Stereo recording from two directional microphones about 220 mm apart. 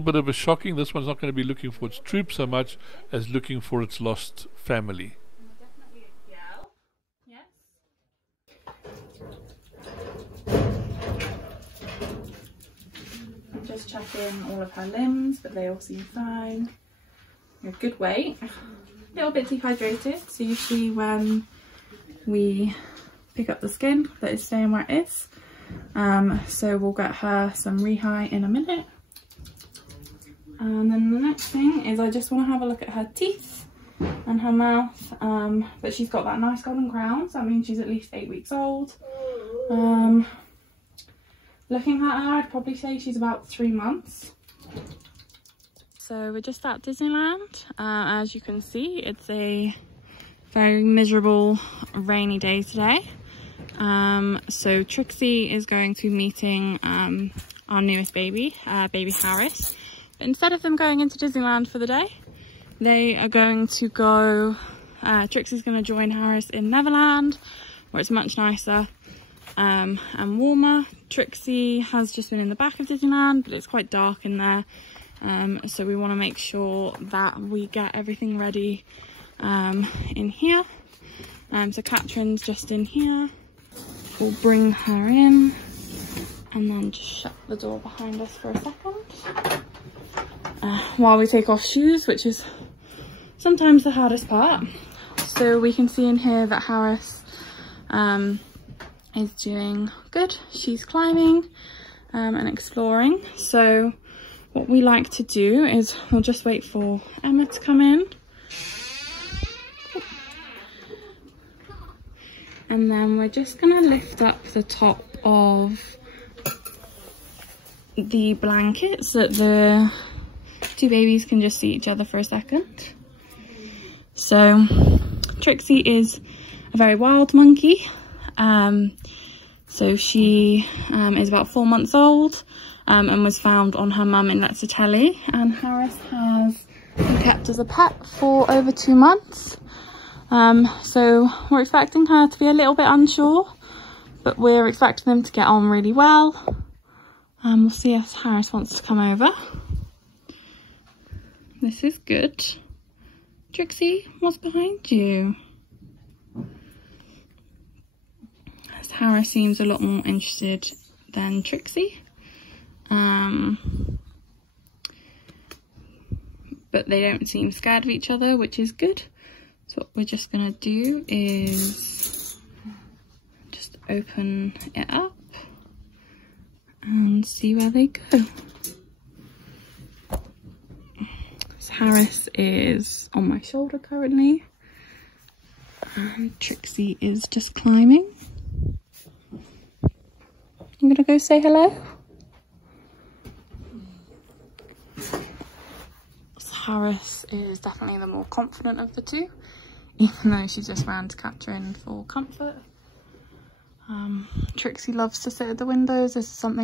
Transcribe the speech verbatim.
Bit of a shocking. This one's not going to be looking for its troop so much as looking for its lost family. Definitely a gal. Yes. Just checking all of her limbs, but they all seem fine. A good weight. A little bit dehydrated. So usually when we pick up the skin, that is staying where it is. Um, so we'll get her some rehy in a minute. And then the next thing is I just want to have a look at her teeth and her mouth, um, but she's got that nice golden crown, so that means she's at least eight weeks old. Um, looking at her, I'd probably say she's about three months. So we're just at Disneyland. Uh, as you can see, it's a very miserable rainy day today. Um, so Trixie is going to be meeting um, our newest baby, uh, baby Harris. Instead of them going into Disneyland for the day, they are going to go, uh, Trixie's going to join Harris in Neverland, where it's much nicer um, and warmer. Trixie has just been in the back of Disneyland, but it's quite dark in there, um, so we want to make sure that we get everything ready um, in here. Um, so Catherine's just in here. We'll bring her in and then just shut the door behind us for a second. Uh, while we take off shoes, which is sometimes the hardest part. So we can see in here that Harris um, is doing good. She's climbing um, and exploring. So what we like to do is we'll just wait for Emma to come in. And then we're just gonna lift up the top of the blankets that the two babies can just see each other for a second. So Trixie is a very wild monkey. Um, so she um, is about four months old um, and was found on her mum in Lexitelli. And Harris has been kept as a pet for over two months. Um, so we're expecting her to be a little bit unsure, but we're expecting them to get on really well. Um, we'll see if Harris wants to come over. This is good. Trixie, what's behind you? As Harris seems a lot more interested than Trixie. Um, but they don't seem scared of each other, which is good. So what we're just going to do is just open it up and see where they go. Harris is on my shoulder currently, and Trixie is just climbing. You gonna go say hello? So Harris is definitely the more confident of the two, even though she just ran to Catherine for comfort. Um, Trixie loves to sit at the windows. This is something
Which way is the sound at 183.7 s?
45° left (ahead or behind).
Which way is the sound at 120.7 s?
35° left (ahead or behind).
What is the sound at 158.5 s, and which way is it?
Speech, 40° left (ahead or behind).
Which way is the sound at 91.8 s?
25° left (ahead or behind).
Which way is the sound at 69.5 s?
30° left (ahead or behind).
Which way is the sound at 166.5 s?
40° left (ahead or behind).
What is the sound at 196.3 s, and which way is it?
A woman's voice, 30° left (ahead or behind).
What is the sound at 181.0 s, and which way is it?
Speech, 35° left (ahead or behind).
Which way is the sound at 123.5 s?
30° left (ahead or behind).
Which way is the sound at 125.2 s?
30° left (ahead or behind).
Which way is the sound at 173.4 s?
45° left (ahead or behind).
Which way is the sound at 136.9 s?
40° left (ahead or behind).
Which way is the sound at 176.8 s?
40° left (ahead or behind).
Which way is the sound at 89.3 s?
45° left (ahead or behind).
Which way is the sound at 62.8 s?
35° left (ahead or behind).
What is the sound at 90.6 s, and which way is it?
Speech, 25° left (ahead or behind).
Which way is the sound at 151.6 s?
40° left (ahead or behind).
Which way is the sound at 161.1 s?
35° left (ahead or behind).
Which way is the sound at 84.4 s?
40° left (ahead or behind).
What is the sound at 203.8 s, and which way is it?
A woman's voice, 30° left (ahead or behind).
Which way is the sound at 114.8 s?
45° left (ahead or behind).